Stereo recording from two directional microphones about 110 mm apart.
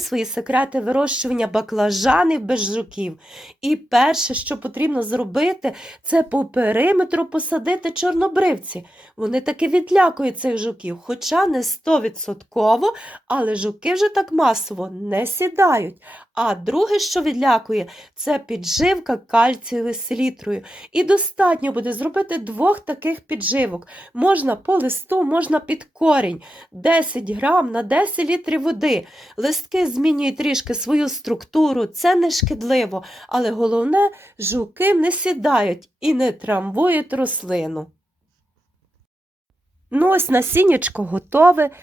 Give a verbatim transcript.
свої секрети вирощування баклажанів без жуків. І перше, що потрібно зробити, це по периметру посадити чорнобривці. Вони таки відлякують цих жуків, хоча не сто відсотків, але жуки вже так масово не сідають. А друге, що відлякує, це підживка кальцієвою селітрою. І достатньо буде зробити двох таких підживок. Можна по листу, можна під корінь. десять грам на десять літрів води. Листки змінюють трішки свою структуру, це не шкідливо. Але головне, жуки не сідають і не травмують рослину. Ну ось насіннячко готове.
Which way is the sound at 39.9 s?
15° right (ahead or behind).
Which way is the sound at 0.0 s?
5° right (ahead or behind).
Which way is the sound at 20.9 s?
10° right (ahead or behind).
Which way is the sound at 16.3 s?
5° right (ahead or behind).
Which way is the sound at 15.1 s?
20° right (ahead or behind).